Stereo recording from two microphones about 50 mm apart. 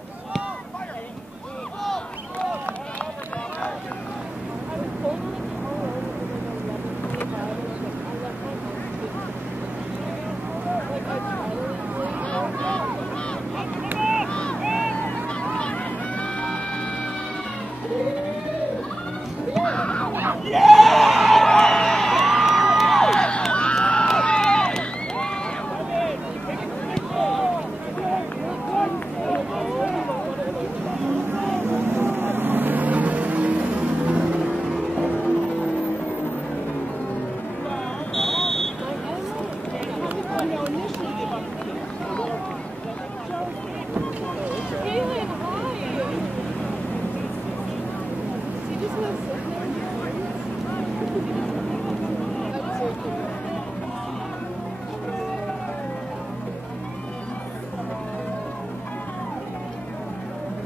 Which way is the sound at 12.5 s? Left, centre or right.
Left.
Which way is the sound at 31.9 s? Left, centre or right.
Right.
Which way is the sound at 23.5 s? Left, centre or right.
Left.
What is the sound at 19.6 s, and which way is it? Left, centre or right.
Music, left.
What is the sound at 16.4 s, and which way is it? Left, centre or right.
Music, centre.